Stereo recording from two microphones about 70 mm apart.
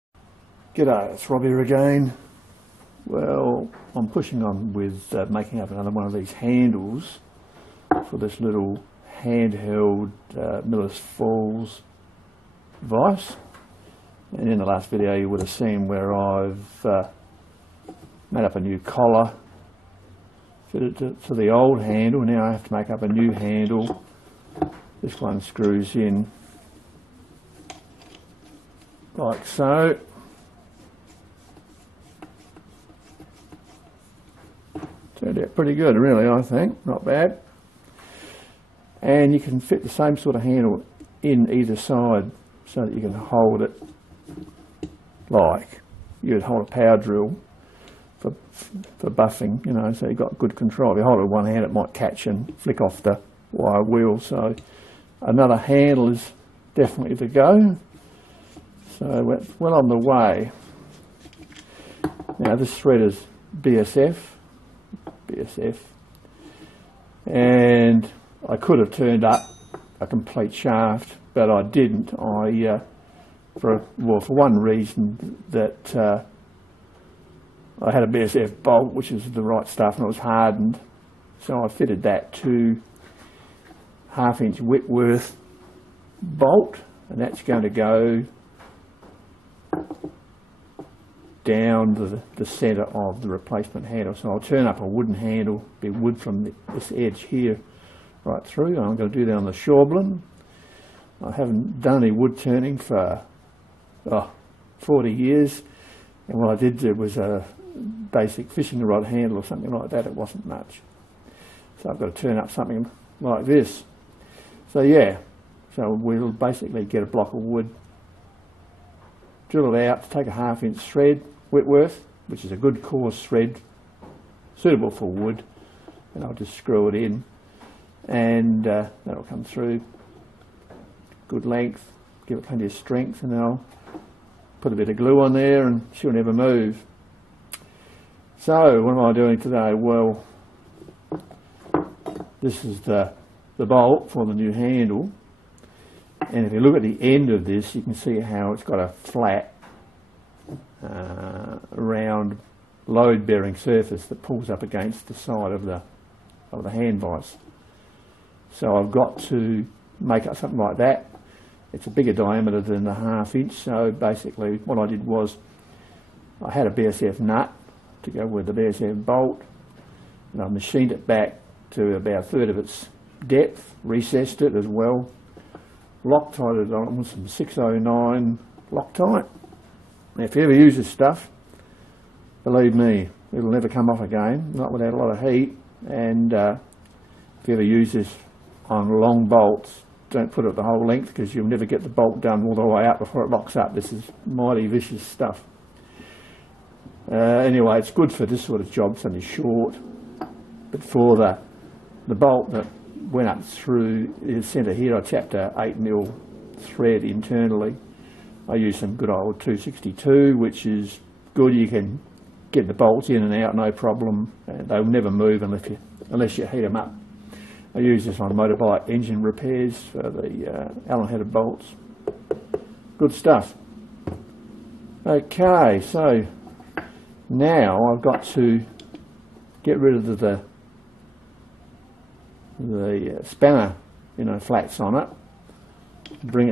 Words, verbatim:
G'day, it's Rob here again. Well, I'm pushing on with uh, making up another one of these handles for this little handheld uh, Miller's Falls vise. And in the last video you would have seen where I've uh, made up a new collar, fitted to, to the old handle. Now I have to make up a new handle. This one screws in like so. Turned out pretty good, really, I think. Not bad. And you can fit the same sort of handle in either side so that you can hold it like you'd hold a power drill for, for buffing, you know, so you've got good control. If you hold it with one hand, it might catch and flick off the wire wheel. So another handle is definitely the go. So we're well on the way. Now this thread is B S F. B S F, and I could have turned up a complete shaft, but I didn't. I uh, for well for one reason, that uh, I had a B S F bolt, which is the right stuff, and it was hardened, so I fitted that to half inch Whitworth bolt, and that's going to go down the, the centre of the replacement handle. So I'll turn up a wooden handle, be wood from the, this edge here right through. I'm going to do that on the Shorblin. I haven't done any wood turning for oh, forty years, and what I did do was a basic fishing rod handle or something like that. It wasn't much. So I've got to turn up something like this. So yeah, so we'll basically get a block of wood, drill it out, take a half inch thread, Whitworth, which is a good coarse thread, suitable for wood, and I'll just screw it in, and uh, that'll come through good length, give it plenty of strength, and then I'll put a bit of glue on there and she'll never move. So what am I doing today? Well, this is the, the bolt for the new handle. And if you look at the end of this, you can see how it's got a flat, uh, round, load-bearing surface that pulls up against the side of the of the hand vise. So I've got to make up something like that. It's a bigger diameter than the half inch. So basically, what I did was I had a B S F nut to go with the B S F bolt, and I machined it back to about a third of its depth, recessed it as well. Loctited it on with some six oh nine Loctite. Now if you ever use this stuff, believe me, it'll never come off again, not without a lot of heat. And uh, if you ever use this on long bolts, don't put it the whole length, because you'll never get the bolt done all the way up before it locks up. This is mighty vicious stuff. Uh, anyway, it's good for this sort of job, it's only short, but for the, the bolt that went up through the centre here, I tapped a eight mil thread internally. I used some good old two sixty-two, which is good. You can get the bolts in and out no problem, and they'll never move unless you, unless you heat them up. I use this on motorbike engine repairs for the uh, Allen headed bolts. Good stuff. Okay, so now I've got to get rid of the, the the uh, spanner, you know, flats on it, bring it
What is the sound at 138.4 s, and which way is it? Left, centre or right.
Speech, right.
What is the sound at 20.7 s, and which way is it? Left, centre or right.
Speech, centre.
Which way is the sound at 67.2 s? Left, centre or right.
Right.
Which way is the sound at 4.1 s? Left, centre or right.
Right.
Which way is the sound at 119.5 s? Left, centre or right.
Right.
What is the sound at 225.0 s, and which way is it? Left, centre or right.
Speech, right.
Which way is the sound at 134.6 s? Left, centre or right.
Right.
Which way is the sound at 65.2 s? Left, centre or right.
Right.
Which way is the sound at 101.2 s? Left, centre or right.
Right.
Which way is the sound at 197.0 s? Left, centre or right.
Right.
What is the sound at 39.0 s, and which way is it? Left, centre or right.
Speech, right.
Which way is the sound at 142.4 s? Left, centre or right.
Right.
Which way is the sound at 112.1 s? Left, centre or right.
Right.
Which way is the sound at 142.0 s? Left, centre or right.
Centre.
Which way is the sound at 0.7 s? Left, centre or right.
Right.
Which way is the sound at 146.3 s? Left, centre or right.
Right.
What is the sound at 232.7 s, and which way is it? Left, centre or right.
Speech, right.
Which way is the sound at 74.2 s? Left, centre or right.
Right.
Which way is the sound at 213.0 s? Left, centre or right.
Right.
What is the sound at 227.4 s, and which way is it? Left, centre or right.
Speech, right.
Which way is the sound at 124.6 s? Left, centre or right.
Right.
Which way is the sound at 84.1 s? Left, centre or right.
Right.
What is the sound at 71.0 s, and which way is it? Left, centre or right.
Speech, right.